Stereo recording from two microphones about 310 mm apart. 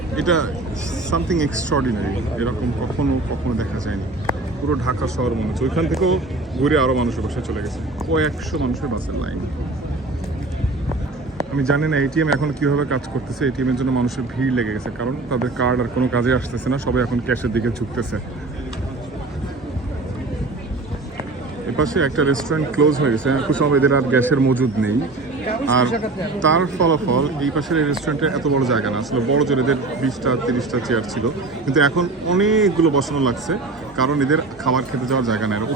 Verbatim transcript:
এটা something extraordinary, এরকম কখনো কখনো দেখা যায়নি। পুরো ঢাকা শহর মনে হচ্ছে। ওইখান থেকেও ঘুরে আরও মানুষের বাসায় চলে গেছে, কয়েকশো মানুষের বাসের লাইন। আমি জানি না এটিএম এখন কীভাবে কাজ করতেছে। এটিএমের জন্য মানুষের ভিড় লেগে গেছে, কারণ তাদের কার্ড আর কোনো কাজে আসতেছে না, সবাই এখন ক্যাশের দিকে ঝুঁকতেছে। এপাশে একটা রেস্টুরেন্ট ক্লোজ হয়ে গেছে, খুব সব এদের আর গ্যাসের মজুদ নেই। আর তার ফলাফল এই পাশের এই রেস্টুরেন্টে এত বড় জায়গা না, আসলে বড় জোর এদের বিশটা তিরিশটা চেয়ার ছিল, কিন্তু এখন অনেকগুলো বসানো লাগছে, কারণ এদের খাবার খেতে যাওয়ার জায়গা নেই।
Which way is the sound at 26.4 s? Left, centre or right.
Right.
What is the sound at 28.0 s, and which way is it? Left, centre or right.
Speech, centre.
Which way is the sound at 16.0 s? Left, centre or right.
Centre.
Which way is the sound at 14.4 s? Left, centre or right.
Right.